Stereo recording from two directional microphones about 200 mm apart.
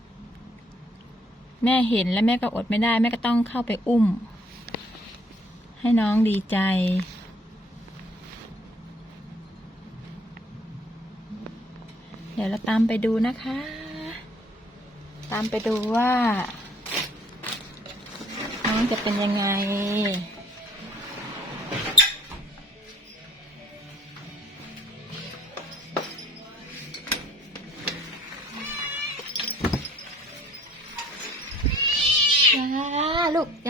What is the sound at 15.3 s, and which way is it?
Speech, 5° left (ahead or behind).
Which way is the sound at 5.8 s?
10° left (ahead or behind).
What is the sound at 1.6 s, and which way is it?
Speech, 10° left (ahead or behind).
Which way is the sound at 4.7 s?
50° right (ahead or behind).